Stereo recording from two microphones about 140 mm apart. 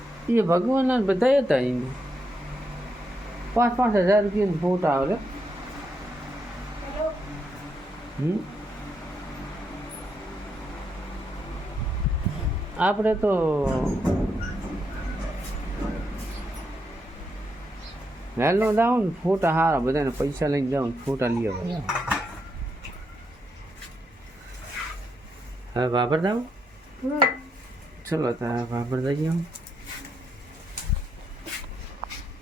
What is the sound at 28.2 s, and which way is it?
Speech, 25° right (ahead or behind).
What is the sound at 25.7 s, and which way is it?
Speech, 30° right (ahead or behind).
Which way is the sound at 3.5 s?
15° right (ahead or behind).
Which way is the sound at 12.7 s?
10° right (ahead or behind).